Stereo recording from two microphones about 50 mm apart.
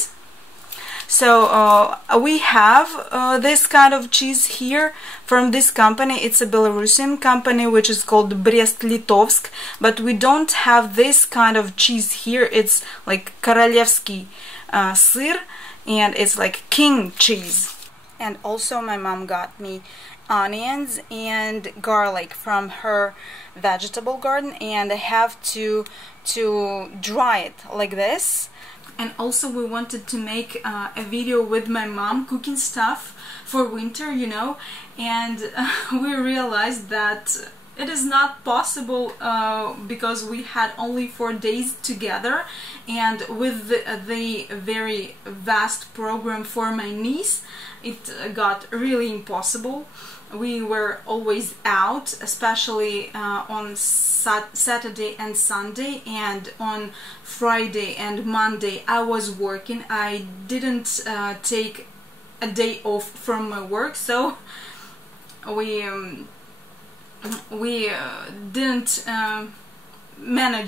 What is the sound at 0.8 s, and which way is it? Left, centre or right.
Speech, centre.